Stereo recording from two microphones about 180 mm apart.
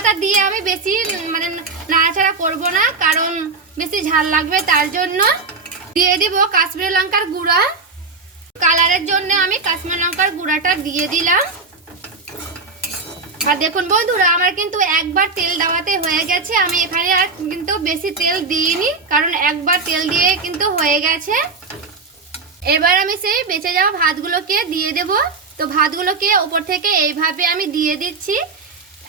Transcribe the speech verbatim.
ঝালটা দিয়ে আমি বেশি মানে নাড়াচাড়া করব না, কারণ বেশি ঝাল লাগবে, তার জন্য দিয়ে দিব কাশ্মীরি লঙ্কার গুঁড়া। কালারের জন্য আমি কাশ্মীরি লঙ্কার গুঁড়াটা দিয়ে দিলাম। আর দেখুন বন্ধুরা, আমার কিন্তু একবার তেল দেওয়াতে হয়ে গেছে, আমি এখানে আর কিন্তু বেশি তেল দিইনি, কারণ একবার তেল দিয়ে কিন্তু হয়ে গেছে। এবার আমি সেই বেঁচে যাওয়া ভাতগুলোকে দিয়ে দেব। তো ভাতগুলোকে ওপর থেকে এইভাবে আমি দিয়ে দিচ্ছি।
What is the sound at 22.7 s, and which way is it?
A woman's voice, 55° right (ahead or behind).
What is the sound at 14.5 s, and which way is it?
A woman's voice, 45° right (ahead or behind).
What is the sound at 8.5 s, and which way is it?
A child's voice, 45° right (ahead or behind).